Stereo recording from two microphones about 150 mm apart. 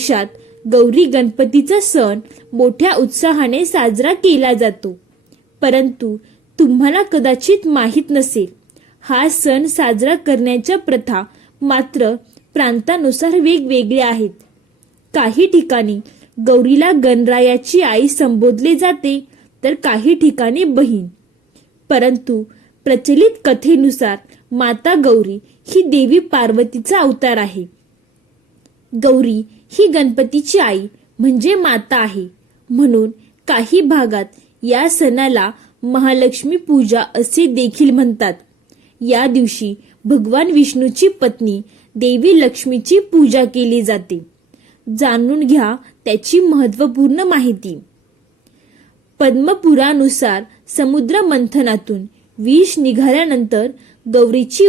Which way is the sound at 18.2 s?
50° right (ahead or behind).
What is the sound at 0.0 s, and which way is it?
A woman's voice, 45° right (ahead or behind).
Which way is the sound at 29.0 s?
50° right (ahead or behind).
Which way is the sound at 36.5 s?
45° right (ahead or behind).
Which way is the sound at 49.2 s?
50° right (ahead or behind).